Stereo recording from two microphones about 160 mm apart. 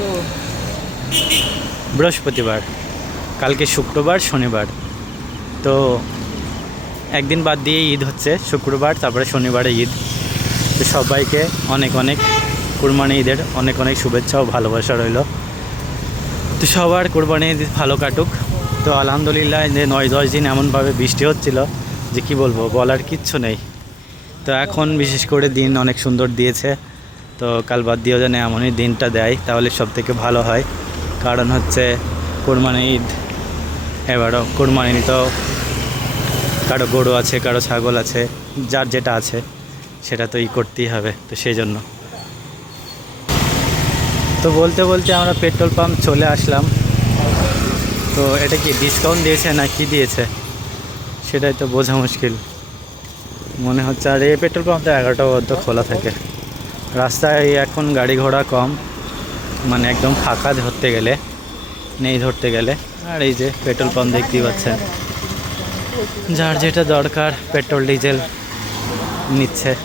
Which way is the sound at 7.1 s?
10° right (ahead or behind).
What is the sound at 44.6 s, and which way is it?
Speech, 15° right (ahead or behind).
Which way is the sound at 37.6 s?
15° right (ahead or behind).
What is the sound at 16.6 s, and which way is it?
Speech, 5° right (ahead or behind).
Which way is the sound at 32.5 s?
30° right (ahead or behind).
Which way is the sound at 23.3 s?
Centre (ahead or behind).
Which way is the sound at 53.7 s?
10° right (ahead or behind).